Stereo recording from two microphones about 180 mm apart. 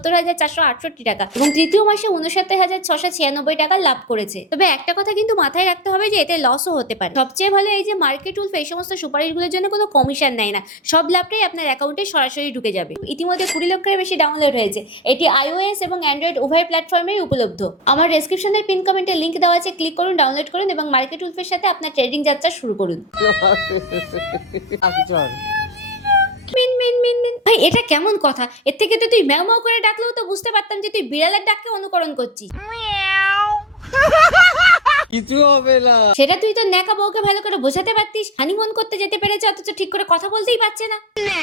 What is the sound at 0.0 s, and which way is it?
A woman's voice, 40° left (ahead or behind).